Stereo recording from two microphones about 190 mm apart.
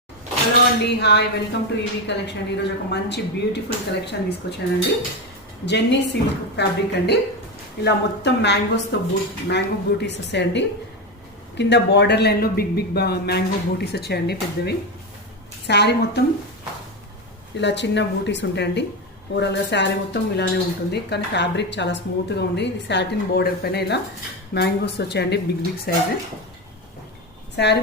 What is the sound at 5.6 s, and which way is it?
A man's voice, 65° left (ahead or behind).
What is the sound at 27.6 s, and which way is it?
A woman's voice, 65° left (ahead or behind).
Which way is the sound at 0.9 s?
60° left (ahead or behind).